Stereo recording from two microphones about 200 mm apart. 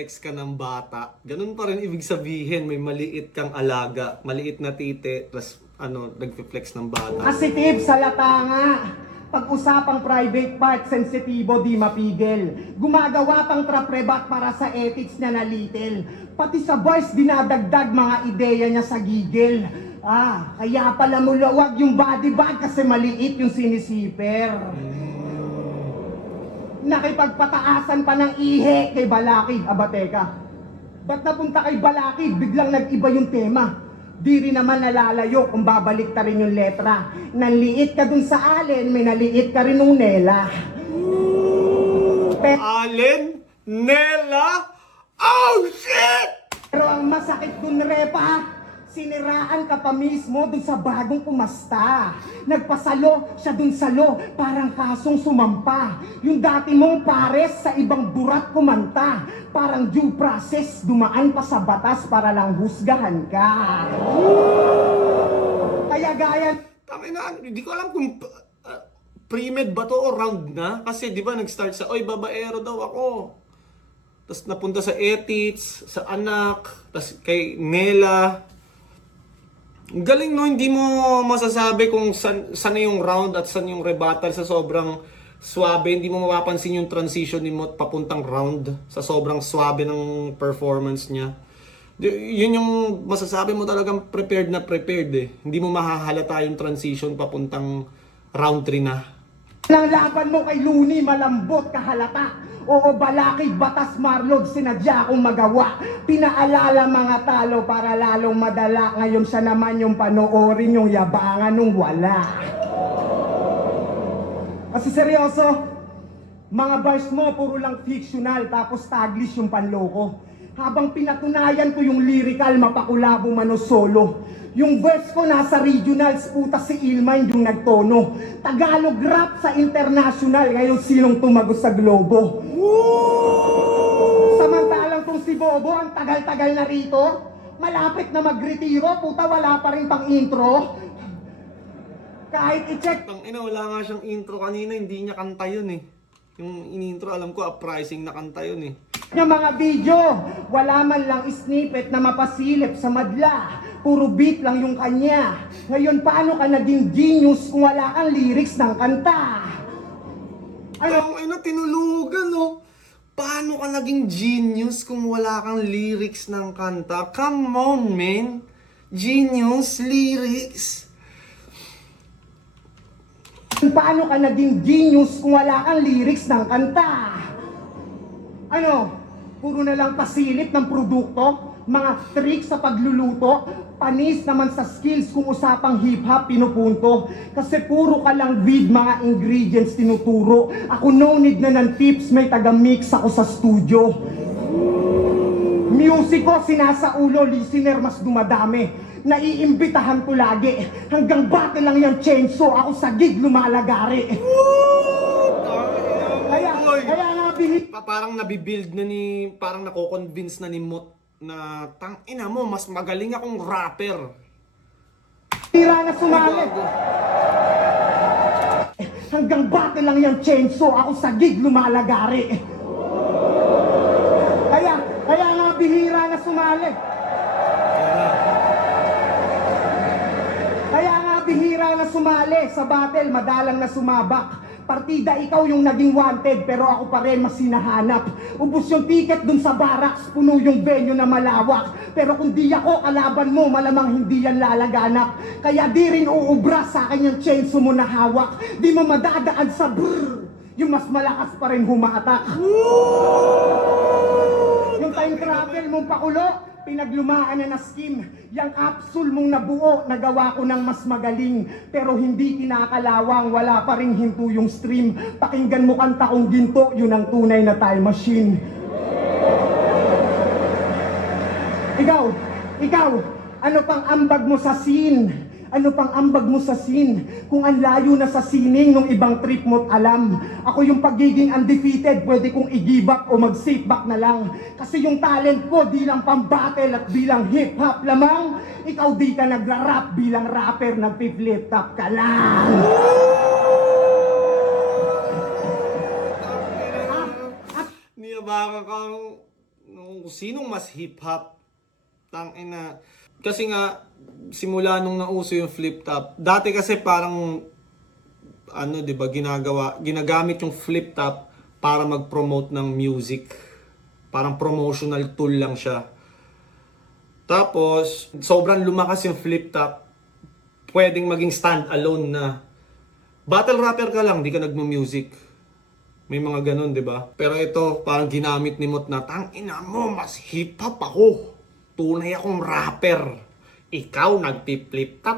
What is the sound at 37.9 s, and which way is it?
A woman's voice, 50° left (ahead or behind).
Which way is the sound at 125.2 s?
50° left (ahead or behind).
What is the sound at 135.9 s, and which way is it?
A woman's voice, 55° left (ahead or behind).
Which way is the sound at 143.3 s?
Centre (ahead or behind).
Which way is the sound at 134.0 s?
45° left (ahead or behind).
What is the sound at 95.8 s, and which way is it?
Speech, centre (ahead or behind).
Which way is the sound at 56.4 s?
50° left (ahead or behind).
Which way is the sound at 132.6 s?
Centre (ahead or behind).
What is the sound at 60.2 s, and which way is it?
A woman's voice, 50° left (ahead or behind).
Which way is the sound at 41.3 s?
35° left (ahead or behind).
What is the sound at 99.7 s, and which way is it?
Speech, 45° left (ahead or behind).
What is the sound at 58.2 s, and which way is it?
A woman's voice, 45° left (ahead or behind).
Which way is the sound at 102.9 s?
40° left (ahead or behind).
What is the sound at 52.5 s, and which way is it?
A woman's voice, 50° left (ahead or behind).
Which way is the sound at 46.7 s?
50° left (ahead or behind).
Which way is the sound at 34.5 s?
45° left (ahead or behind).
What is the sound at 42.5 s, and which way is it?
Speech, centre (ahead or behind).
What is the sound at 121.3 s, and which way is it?
A woman's voice, 50° left (ahead or behind).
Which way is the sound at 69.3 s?
Centre (ahead or behind).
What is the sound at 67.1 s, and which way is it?
Speech, centre (ahead or behind).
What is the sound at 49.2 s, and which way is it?
A woman's voice, 50° left (ahead or behind).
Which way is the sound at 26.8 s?
50° left (ahead or behind).